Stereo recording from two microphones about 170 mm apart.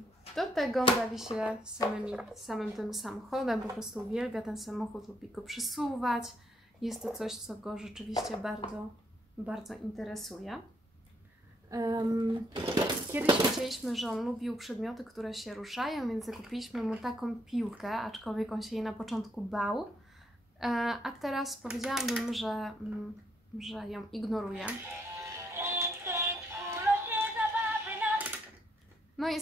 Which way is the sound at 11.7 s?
20° right (ahead or behind).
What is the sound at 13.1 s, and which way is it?
Speech, 10° right (ahead or behind).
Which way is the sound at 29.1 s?
Centre (ahead or behind).